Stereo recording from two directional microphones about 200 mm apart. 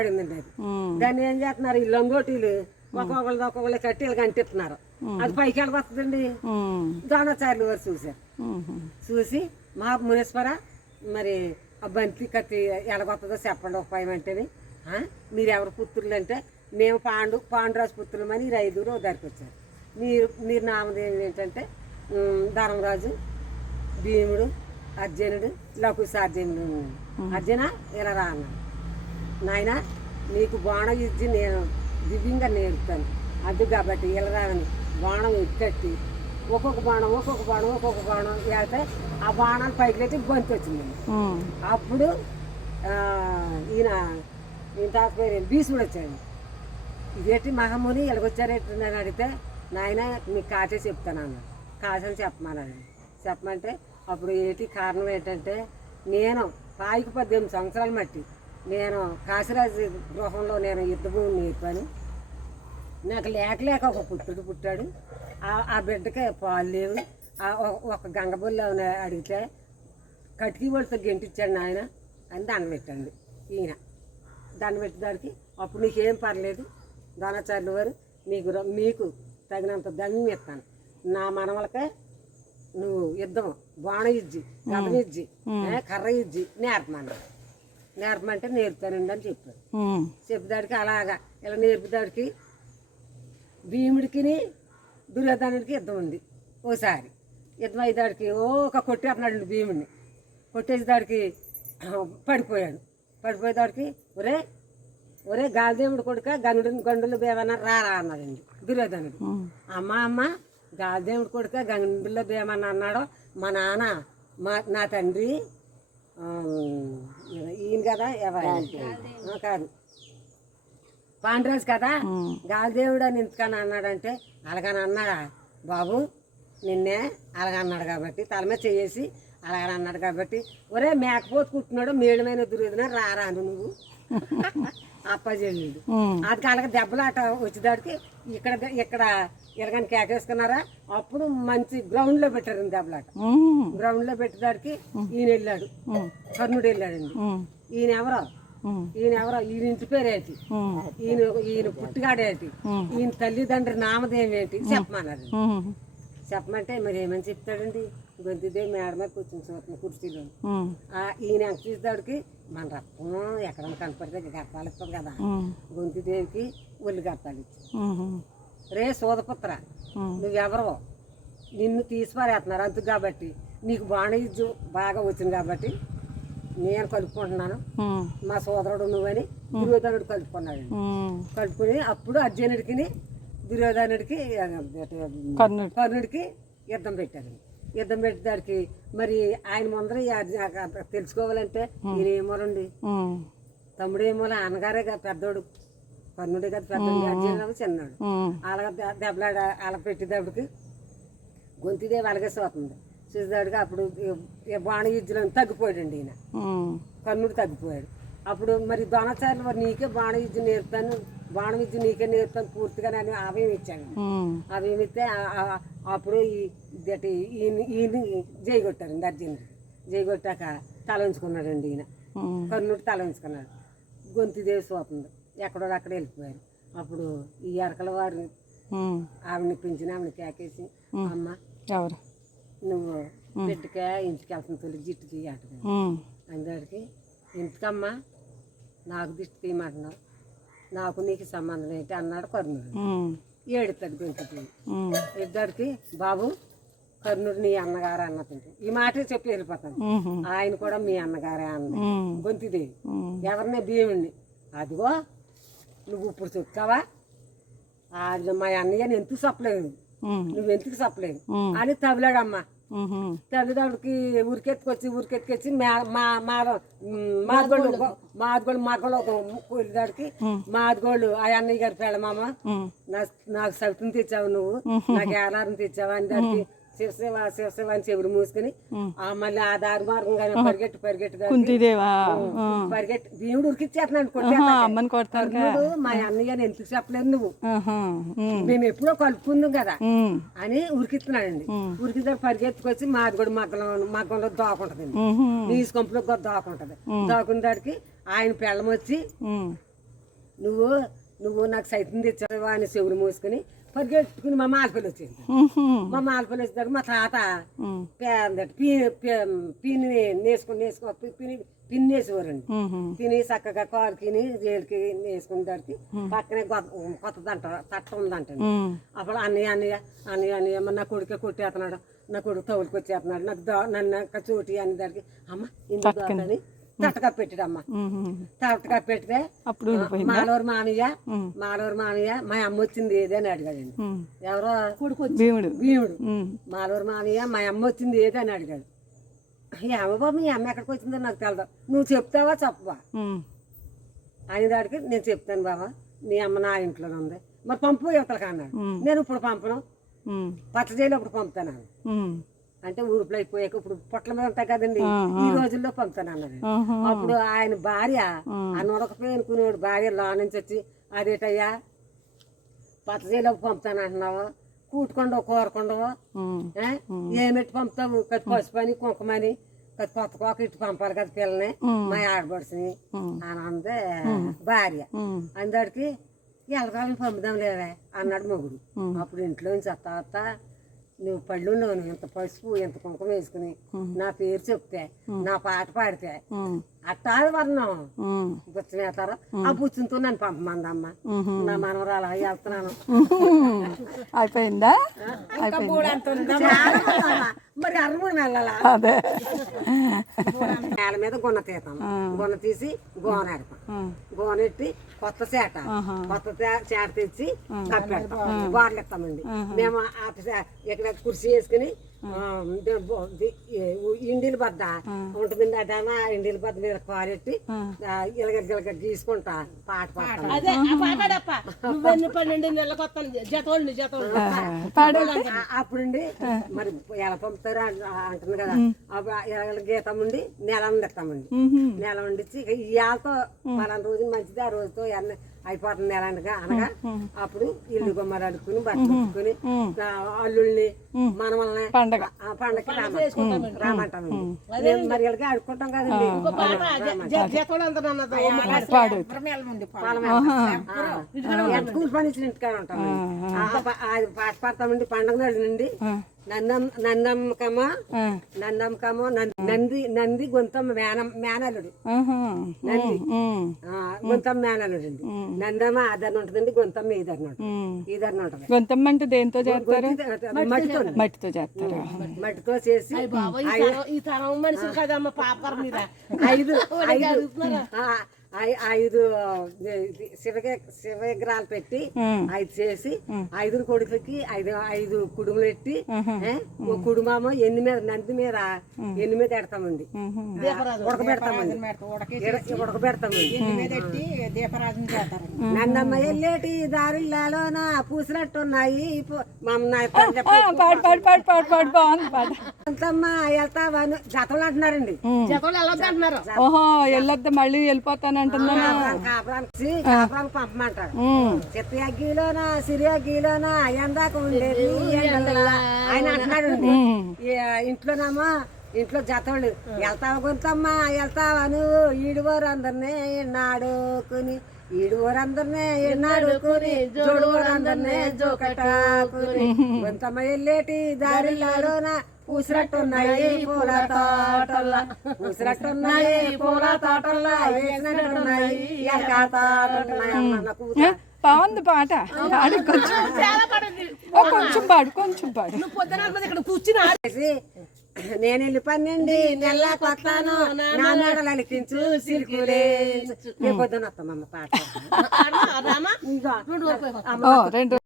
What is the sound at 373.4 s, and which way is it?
Speech, 10° left (ahead or behind).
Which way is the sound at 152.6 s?
25° left (ahead or behind).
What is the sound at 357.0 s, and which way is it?
Speech, 10° left (ahead or behind).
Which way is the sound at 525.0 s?
5° right (ahead or behind).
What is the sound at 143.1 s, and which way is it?
Speech, 30° left (ahead or behind).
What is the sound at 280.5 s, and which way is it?
Speech, 5° left (ahead or behind).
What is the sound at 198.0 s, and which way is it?
Speech, 25° left (ahead or behind).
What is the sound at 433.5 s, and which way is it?
Speech, 25° left (ahead or behind).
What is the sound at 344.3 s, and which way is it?
A woman's voice, 5° left (ahead or behind).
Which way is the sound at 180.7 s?
30° left (ahead or behind).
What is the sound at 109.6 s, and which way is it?
Speech, 5° left (ahead or behind).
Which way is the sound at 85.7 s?
5° left (ahead or behind).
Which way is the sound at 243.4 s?
Centre (ahead or behind).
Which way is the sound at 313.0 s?
5° left (ahead or behind).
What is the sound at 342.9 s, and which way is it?
Speech, 30° left (ahead or behind).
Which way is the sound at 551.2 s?
Centre (ahead or behind).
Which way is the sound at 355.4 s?
10° left (ahead or behind).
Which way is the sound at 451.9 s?
Centre (ahead or behind).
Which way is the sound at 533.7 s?
10° left (ahead or behind).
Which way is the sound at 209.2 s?
10° left (ahead or behind).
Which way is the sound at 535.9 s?
10° left (ahead or behind).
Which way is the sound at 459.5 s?
5° left (ahead or behind).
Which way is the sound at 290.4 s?
5° left (ahead or behind).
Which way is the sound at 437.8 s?
10° left (ahead or behind).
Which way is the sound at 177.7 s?
30° left (ahead or behind).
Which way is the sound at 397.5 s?
5° left (ahead or behind).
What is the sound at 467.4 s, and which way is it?
Speech, 30° left (ahead or behind).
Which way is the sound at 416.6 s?
15° left (ahead or behind).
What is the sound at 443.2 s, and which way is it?
Speech, 25° left (ahead or behind).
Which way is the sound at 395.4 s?
20° left (ahead or behind).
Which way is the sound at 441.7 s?
25° left (ahead or behind).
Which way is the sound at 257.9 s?
5° left (ahead or behind).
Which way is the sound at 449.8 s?
Centre (ahead or behind).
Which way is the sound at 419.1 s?
15° left (ahead or behind).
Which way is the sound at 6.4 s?
25° left (ahead or behind).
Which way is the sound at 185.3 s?
25° left (ahead or behind).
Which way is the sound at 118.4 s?
30° right (ahead or behind).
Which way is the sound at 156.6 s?
10° left (ahead or behind).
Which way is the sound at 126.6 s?
5° left (ahead or behind).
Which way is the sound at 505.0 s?
25° left (ahead or behind).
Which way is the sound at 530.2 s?
Centre (ahead or behind).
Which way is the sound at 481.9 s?
30° left (ahead or behind).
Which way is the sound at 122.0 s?
25° left (ahead or behind).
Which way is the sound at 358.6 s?
10° left (ahead or behind).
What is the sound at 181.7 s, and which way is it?
Speech, 10° left (ahead or behind).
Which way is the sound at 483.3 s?
5° left (ahead or behind).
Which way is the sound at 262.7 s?
25° left (ahead or behind).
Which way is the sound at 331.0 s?
30° left (ahead or behind).